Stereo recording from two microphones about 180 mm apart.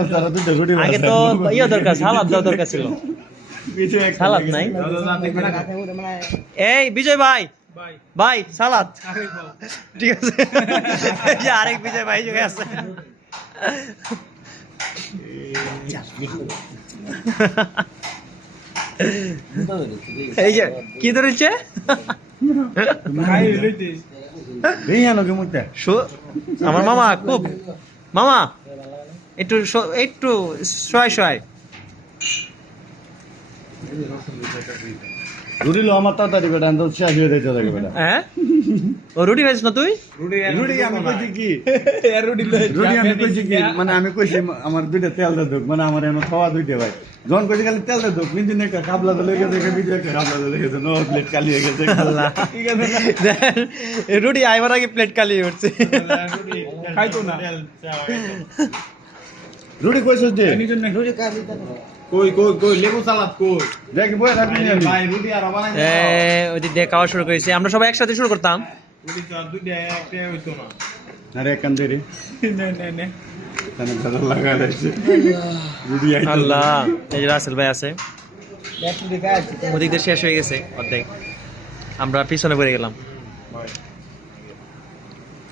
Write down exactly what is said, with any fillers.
আগে তো ইয়ে দরকার, সালাদ দেওয়া দরকার ছিল, সালাদ নাই। এই বিজয় ভাই ভাই সালাদ ঠিক আছে, আরেক বিজয় ভাই যোগে আছে। এই যে কি ধরেছে আমার মামা, খুব মামা একটু একটু সয় সয় রুটি লো আমার তাড়াতাড়ি বেটা, আমি তো শেষ হয়ে যাচ্ছে দেখে বেটা। হ্যাঁ ও রুটি খাইছ না তুই? রুটি আমি কইছি কি এর রুটি রুটি আমি কইছি কি মানে আমি কইছি আমার দুইটা তেল দে দুক, মানে আমার এমন খাওয়া দুইটা ভাই জন কইছি খালি তেল দে দুক, কিন্তু একটা কাবলা দলে গেছে, একটা ভিডিও একটা কাবলা দলে গেছে, নো প্লেট খালি হয়ে গেছে। আল্লাহ ঠিক আছে রুটি আইবার আগে প্লেট খালি হয়ে উঠছে, রুটি খাইতো না। রুটি কইছস যে রুটি খালি কই কই কই লেবু সালাদ কই দেখি বই রাখনি আমি ভাই রুটি আর বানাই এ ওই দিয়ে খাওয়া শুরু করেছি, আমরা সবাই একসাথে শুরু করতাম। রুটি তো দুইটা একটা হইতো না, আরে কান দে রে নে নে নে কানে ধরা লাগা লাইছে রুটি আইতো। আল্লাহ এই যে রাসেল ভাই আছে, ওদিক দিয়ে শেষ হয়ে গেছে অর্ধেক, আমরা পিছনে পড়ে গেলাম।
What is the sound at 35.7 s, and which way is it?
A man's voice, 40° left (ahead or behind).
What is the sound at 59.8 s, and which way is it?
A man's voice, 45° left (ahead or behind).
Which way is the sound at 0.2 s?
30° left (ahead or behind).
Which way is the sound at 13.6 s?
10° left (ahead or behind).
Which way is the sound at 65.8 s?
5° left (ahead or behind).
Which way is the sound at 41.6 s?
30° left (ahead or behind).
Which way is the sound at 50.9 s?
20° left (ahead or behind).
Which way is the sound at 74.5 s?
20° left (ahead or behind).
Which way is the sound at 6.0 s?
20° left (ahead or behind).